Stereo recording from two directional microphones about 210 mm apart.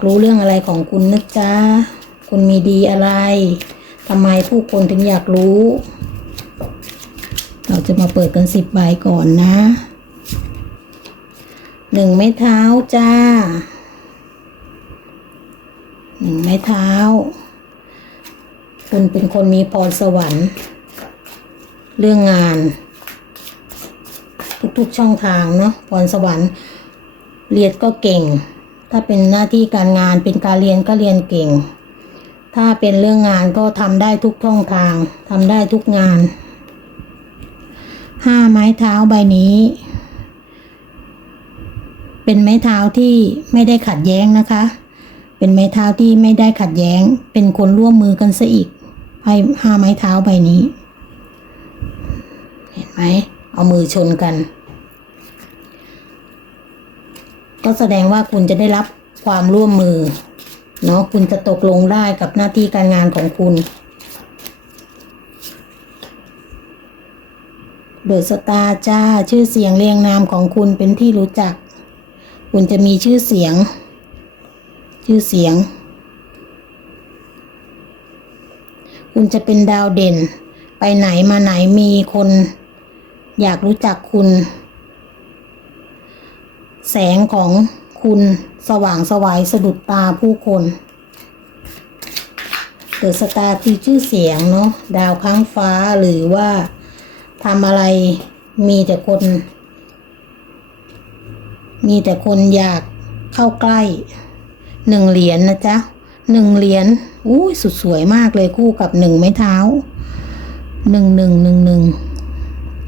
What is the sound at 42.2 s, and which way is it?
Speech, 30° right (ahead or behind).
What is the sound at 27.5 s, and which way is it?
Speech, 30° right (ahead or behind).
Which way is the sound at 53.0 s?
35° right (ahead or behind).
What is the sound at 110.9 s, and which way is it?
Speech, 40° right (ahead or behind).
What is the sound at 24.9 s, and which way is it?
Speech, 35° right (ahead or behind).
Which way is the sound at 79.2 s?
40° right (ahead or behind).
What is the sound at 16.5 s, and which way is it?
Speech, 30° right (ahead or behind).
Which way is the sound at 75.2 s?
35° right (ahead or behind).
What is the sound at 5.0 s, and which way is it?
Speech, 35° right (ahead or behind).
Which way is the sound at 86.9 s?
30° right (ahead or behind).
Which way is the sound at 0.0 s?
35° right (ahead or behind).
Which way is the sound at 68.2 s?
25° right (ahead or behind).